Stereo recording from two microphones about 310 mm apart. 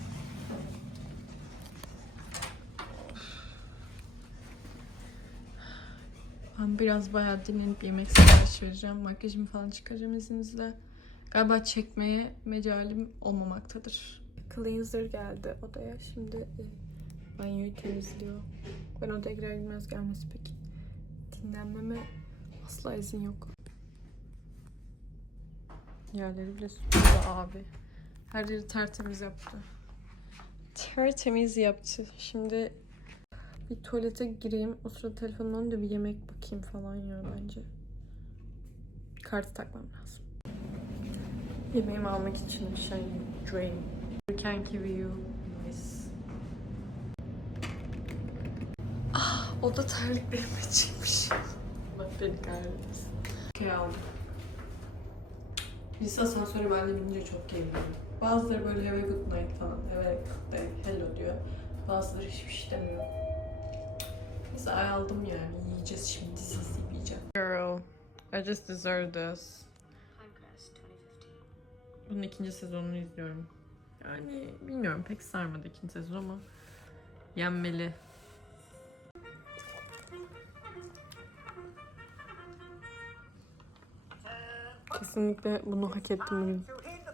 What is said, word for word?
Ben biraz bayağı dinlenip yemek sipariş vereceğim. Makyajımı falan çıkaracağım izninizle. Galiba çekmeye mecalim olmamaktadır. Cleanser geldi odaya. Şimdi banyoyu temizliyor. Ben odaya girer girmez gelmesi pek dinlenmeme asla izin yok. Yerleri bile süpürdü abi. Her yeri tertemiz yaptı. Tertemiz yaptı. Şimdi bir tuvalete gireyim. O sırada telefonumdan da bir yemek bakayım falan ya bence. Kartı takmam lazım. Yemeğimi almak için şey dream. Kenki view mis. Ah, o da terliklerime çıkmış. Bak beni kahretsin. Okey aldım. Biz asansöre ben de binince çok keyifliyim. Bazıları böyle have a good night falan, have a good day, hello diyor. Bazıları hiçbir şey demiyor. Biz ay aldım yani, yiyeceğiz şimdi, dizi izleyeceğim. Girl, I just deserve this. Bunun ikinci sezonunu izliyorum. Yani bilmiyorum, pek sarmadı ikinci sezon ama yenmeli. Kesinlikle bunu hak ettim bugün.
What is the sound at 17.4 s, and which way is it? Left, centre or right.
A woman's voice, centre.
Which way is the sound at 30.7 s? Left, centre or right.
Left.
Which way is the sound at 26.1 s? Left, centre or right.
Centre.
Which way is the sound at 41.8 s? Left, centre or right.
Centre.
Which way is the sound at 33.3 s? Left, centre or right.
Centre.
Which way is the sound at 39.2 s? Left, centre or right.
Centre.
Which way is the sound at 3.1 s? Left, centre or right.
Centre.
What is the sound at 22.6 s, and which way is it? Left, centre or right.
A woman's voice, centre.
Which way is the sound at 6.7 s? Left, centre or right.
Left.